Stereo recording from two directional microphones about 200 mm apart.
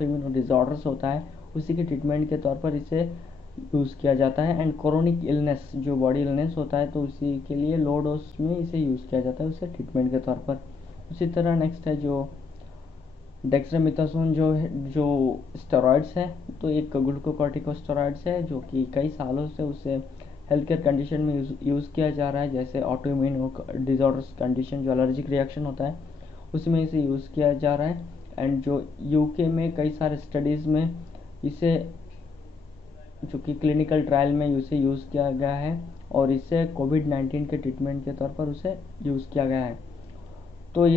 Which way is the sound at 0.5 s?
15° right (ahead or behind).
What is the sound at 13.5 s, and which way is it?
Speech, 25° right (ahead or behind).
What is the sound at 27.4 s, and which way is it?
Speech, 25° right (ahead or behind).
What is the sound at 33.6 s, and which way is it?
Speech, 20° right (ahead or behind).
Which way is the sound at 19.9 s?
25° right (ahead or behind).